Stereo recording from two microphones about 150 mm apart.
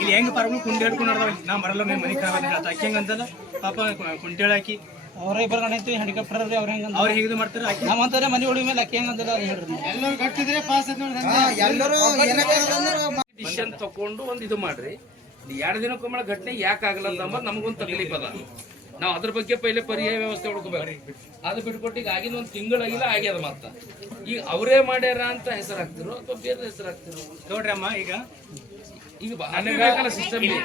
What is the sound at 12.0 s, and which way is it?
Speech, 80° right.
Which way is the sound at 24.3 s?
10° right (ahead or behind).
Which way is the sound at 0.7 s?
20° right (ahead or behind).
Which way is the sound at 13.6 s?
20° right (ahead or behind).